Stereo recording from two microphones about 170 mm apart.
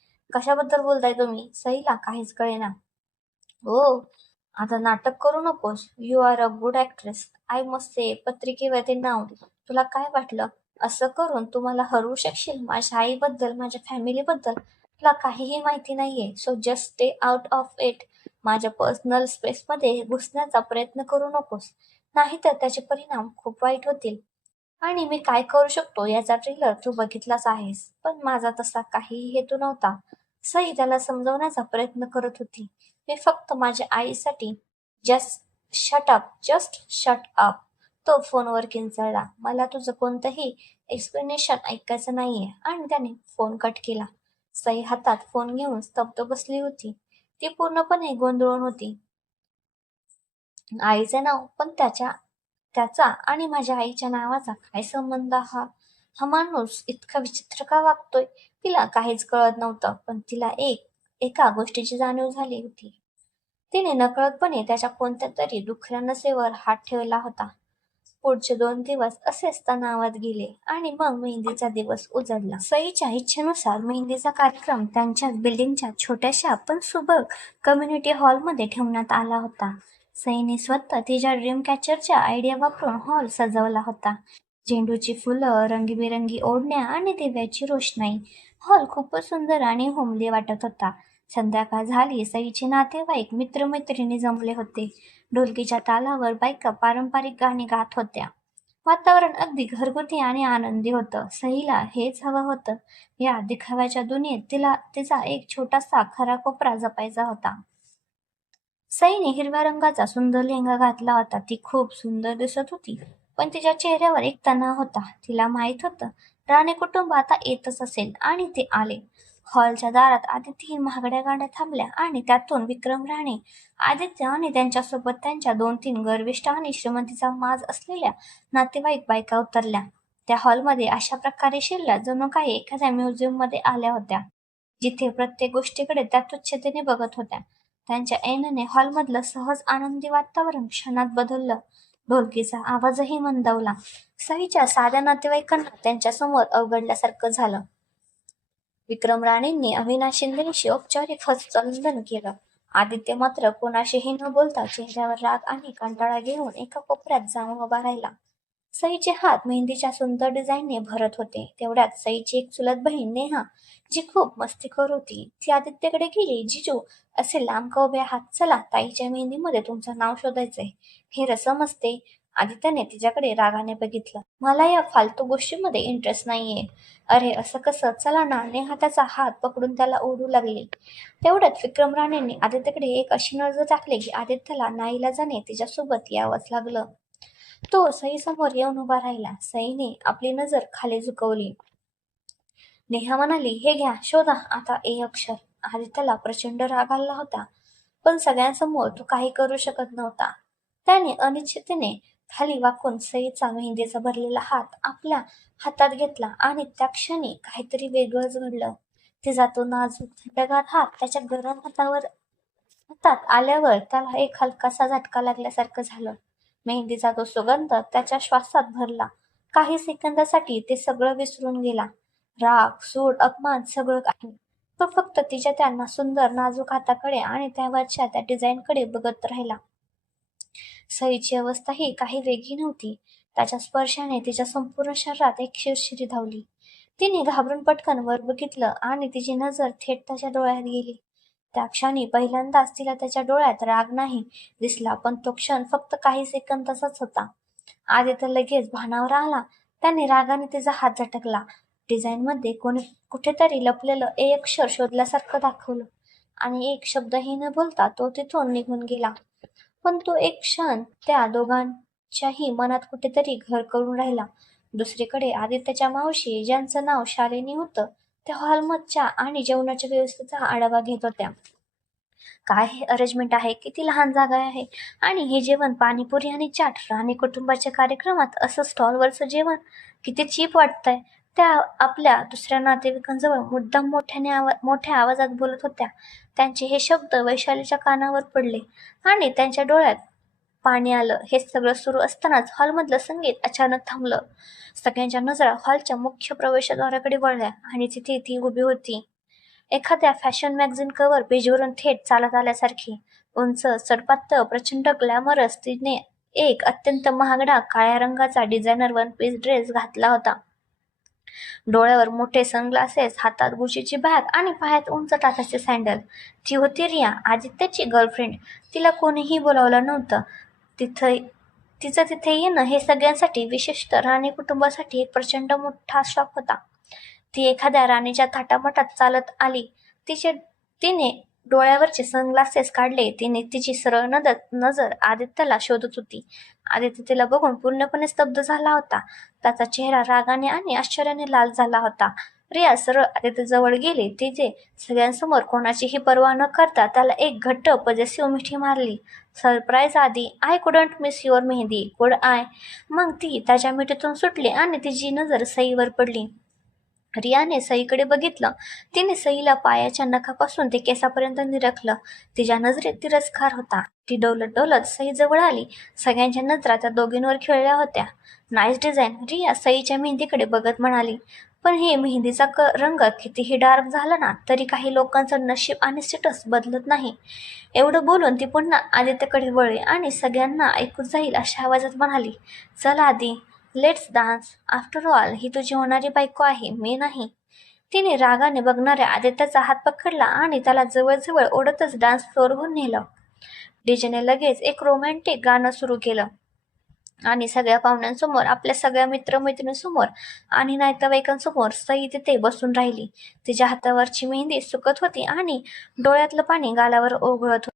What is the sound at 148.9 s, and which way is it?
A woman's voice, 15° left (ahead or behind).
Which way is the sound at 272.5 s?
10° left (ahead or behind).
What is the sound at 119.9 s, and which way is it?
A woman's voice, 5° left (ahead or behind).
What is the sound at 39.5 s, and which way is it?
A woman's voice, 5° left (ahead or behind).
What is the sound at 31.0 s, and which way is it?
A woman's voice, 15° right (ahead or behind).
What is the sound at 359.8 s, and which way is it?
A woman's voice, 5° left (ahead or behind).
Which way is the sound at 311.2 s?
5° left (ahead or behind).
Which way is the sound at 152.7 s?
15° left (ahead or behind).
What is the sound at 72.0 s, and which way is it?
A woman's voice, 10° left (ahead or behind).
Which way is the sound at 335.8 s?
5° left (ahead or behind).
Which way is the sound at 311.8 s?
5° left (ahead or behind).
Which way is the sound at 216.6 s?
10° left (ahead or behind).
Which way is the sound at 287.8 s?
5° left (ahead or behind).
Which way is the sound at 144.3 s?
10° left (ahead or behind).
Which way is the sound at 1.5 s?
10° left (ahead or behind).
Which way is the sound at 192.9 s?
10° left (ahead or behind).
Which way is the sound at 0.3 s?
10° left (ahead or behind).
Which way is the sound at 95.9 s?
5° left (ahead or behind).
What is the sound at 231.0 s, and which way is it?
A woman's voice, 5° left (ahead or behind).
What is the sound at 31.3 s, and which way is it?
A woman's voice, 10° left (ahead or behind).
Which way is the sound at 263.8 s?
5° left (ahead or behind).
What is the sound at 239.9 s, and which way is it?
A woman's voice, 10° left (ahead or behind).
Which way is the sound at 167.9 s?
10° left (ahead or behind).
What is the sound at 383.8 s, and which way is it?
A woman's voice, 5° left (ahead or behind).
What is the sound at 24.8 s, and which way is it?
A woman's voice, 5° left (ahead or behind).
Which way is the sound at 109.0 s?
5° left (ahead or behind).